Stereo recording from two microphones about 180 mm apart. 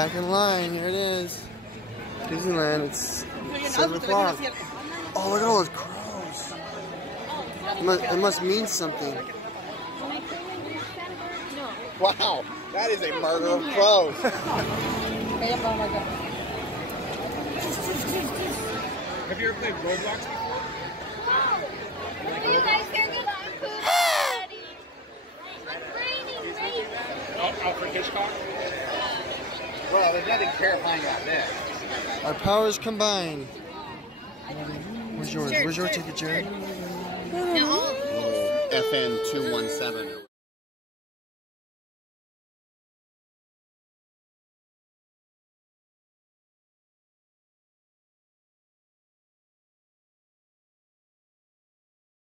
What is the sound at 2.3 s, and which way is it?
Speech, 10° left (ahead or behind).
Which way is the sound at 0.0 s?
25° left (ahead or behind).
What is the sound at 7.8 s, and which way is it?
Speech, 15° left (ahead or behind).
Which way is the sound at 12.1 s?
35° left (ahead or behind).